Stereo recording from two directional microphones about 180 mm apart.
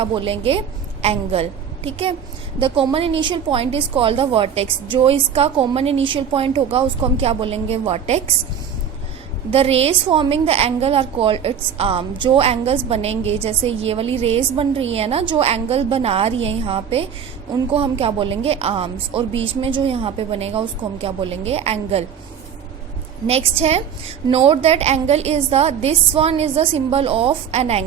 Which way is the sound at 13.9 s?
30° right (ahead or behind).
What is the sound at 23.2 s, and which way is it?
A woman's voice, 35° right (ahead or behind).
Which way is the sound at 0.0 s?
30° right (ahead or behind).